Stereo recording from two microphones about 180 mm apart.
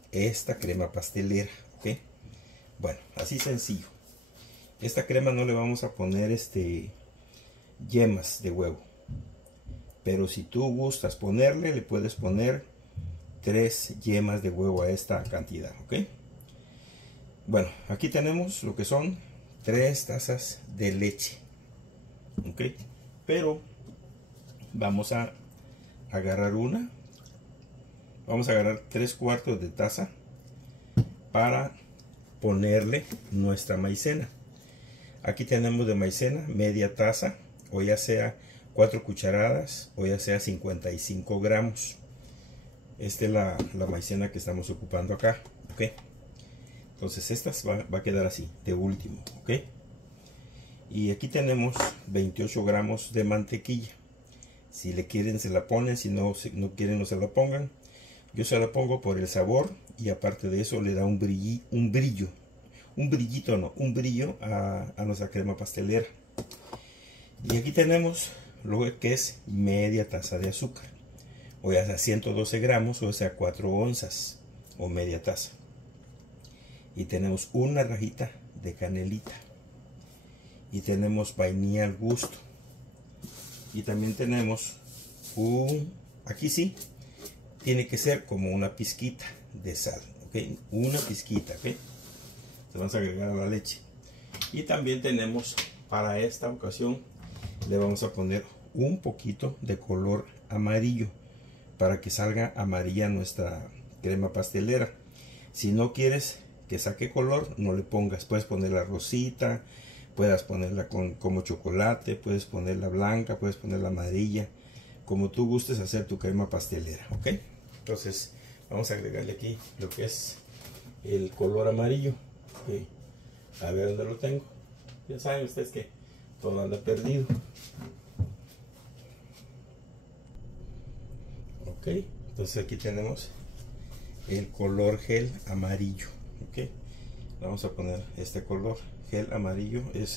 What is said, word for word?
esta crema pastelera, ¿ok? Bueno, así sencillo. Esta crema no le vamos a poner este yemas de huevo, pero si tú gustas ponerle, le puedes poner tres yemas de huevo a esta cantidad, ¿ok? Bueno, aquí tenemos lo que son tres tazas de leche, ¿ok? Pero vamos a agarrar una, vamos a agarrar tres cuartos de taza para ponerle nuestra maicena. Aquí tenemos de maicena media taza, o ya sea cuatro cucharadas, o ya sea cincuenta y cinco gramos. Esta es la, la maicena que estamos ocupando acá, ¿ok? Entonces esta va, va a quedar así, de último, ¿ok? Y aquí tenemos veintiocho gramos de mantequilla. Si le quieren se la ponen, si no, si no quieren no se la pongan. Yo se la pongo por el sabor y aparte de eso le da un, brilli, un brillo, un brillito no, un brillo a, a nuestra crema pastelera. Y aquí tenemos lo que es media taza de azúcar, o ya sea ciento doce gramos, o sea cuatro onzas, o media taza. Y tenemos una rajita de canelita. Y tenemos vainilla al gusto. Y también tenemos un, aquí sí, tiene que ser como una pizquita de sal, ¿ok? Una pizquita, ¿ok? Se vamos a agregar a la leche. Y también tenemos, para esta ocasión, le vamos a poner un poquito de color amarillo, para que salga amarilla nuestra crema pastelera. Si no quieres que saque color, no le pongas, puedes ponerla rosita, puedes ponerla con, como chocolate, puedes ponerla blanca, puedes ponerla amarilla, como tú gustes hacer tu crema pastelera, ¿ok? Entonces vamos a agregarle aquí lo que es el color amarillo, ¿okay? A ver dónde lo tengo. Ya saben ustedes que todo anda perdido. Ok, entonces aquí tenemos el color gel amarillo, ok. Vamos a poner este color gel amarillo, es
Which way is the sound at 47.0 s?
55° left (ahead or behind).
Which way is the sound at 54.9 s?
55° left (ahead or behind).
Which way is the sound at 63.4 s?
50° left (ahead or behind).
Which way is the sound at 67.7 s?
55° left (ahead or behind).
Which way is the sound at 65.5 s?
55° left (ahead or behind).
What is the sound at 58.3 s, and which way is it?
Speech, 55° left (ahead or behind).